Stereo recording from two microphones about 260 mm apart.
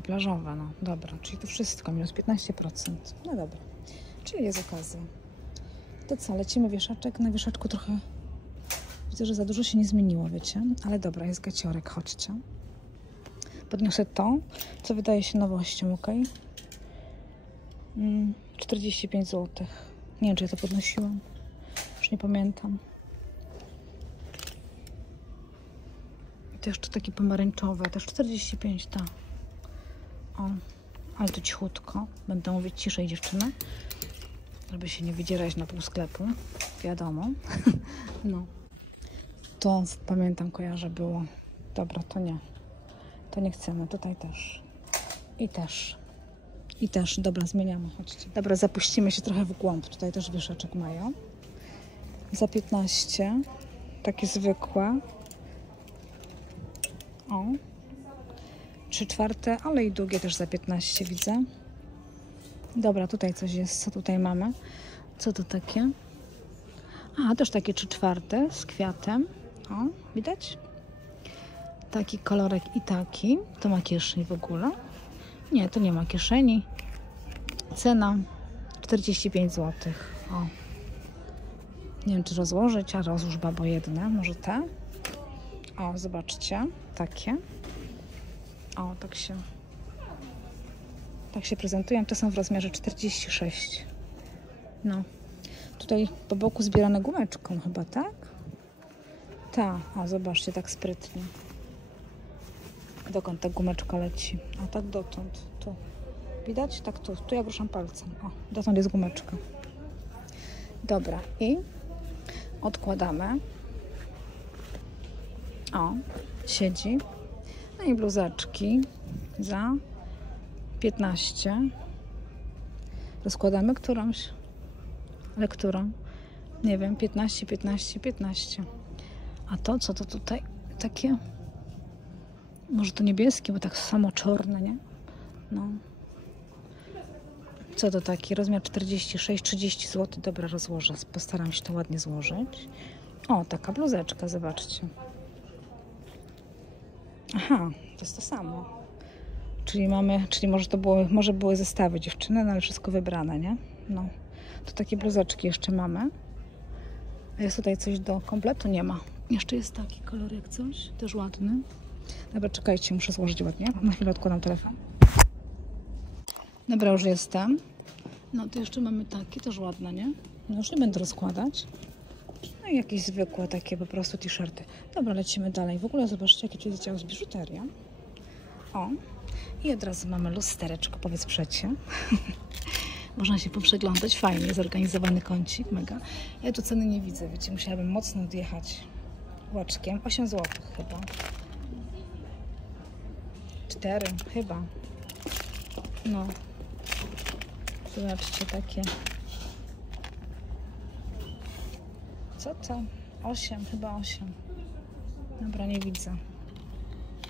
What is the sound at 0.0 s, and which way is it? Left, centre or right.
Speech, centre.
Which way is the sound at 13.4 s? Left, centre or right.
Centre.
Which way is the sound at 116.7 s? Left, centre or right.
Centre.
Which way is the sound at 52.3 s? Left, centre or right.
Centre.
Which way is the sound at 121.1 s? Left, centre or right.
Centre.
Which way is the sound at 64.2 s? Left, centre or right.
Left.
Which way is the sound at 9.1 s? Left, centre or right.
Centre.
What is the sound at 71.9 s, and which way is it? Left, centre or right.
A woman's voice, centre.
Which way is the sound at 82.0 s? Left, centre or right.
Centre.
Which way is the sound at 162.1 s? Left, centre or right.
Centre.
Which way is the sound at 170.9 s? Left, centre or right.
Centre.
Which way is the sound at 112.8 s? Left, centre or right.
Left.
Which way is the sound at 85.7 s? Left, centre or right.
Centre.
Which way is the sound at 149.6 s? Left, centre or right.
Centre.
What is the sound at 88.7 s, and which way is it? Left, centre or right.
A woman's voice, centre.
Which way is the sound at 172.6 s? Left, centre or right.
Centre.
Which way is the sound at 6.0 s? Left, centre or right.
Centre.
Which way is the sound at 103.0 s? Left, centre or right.
Centre.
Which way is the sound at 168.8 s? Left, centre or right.
Centre.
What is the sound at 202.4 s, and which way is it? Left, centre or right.
A woman's voice, centre.